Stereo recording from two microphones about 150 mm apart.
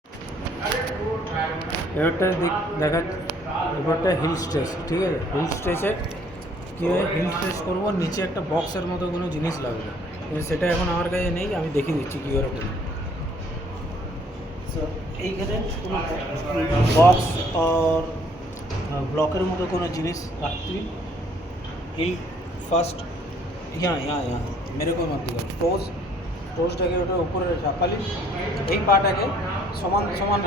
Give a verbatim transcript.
এবারটা দেখা এবারটা হিল স্ট্রেস, ঠিক আছে। হিল স্ট্রেসে কীভাবে হিল স্ট্রেস করবো, নিচে একটা বক্সের মতো কোনো জিনিস লাগবে, সেটা এখন আমার কাছে নেই, আমি দেখিয়ে দিচ্ছি কীভাবে করবো। এইখানে কোনো বক্স আর ব্লকের মতো কোনো জিনিस रखती हिल फर्स्ट यहाँ यहाँ यहाँ मेरे को मत दिखाओ। पोज पोजटाके ওটা উপরে রাখালি, এই পাটাকে সমান সমান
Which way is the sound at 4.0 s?
25° left (ahead or behind).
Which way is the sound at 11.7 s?
20° left (ahead or behind).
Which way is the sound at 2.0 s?
15° left (ahead or behind).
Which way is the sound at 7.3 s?
20° left (ahead or behind).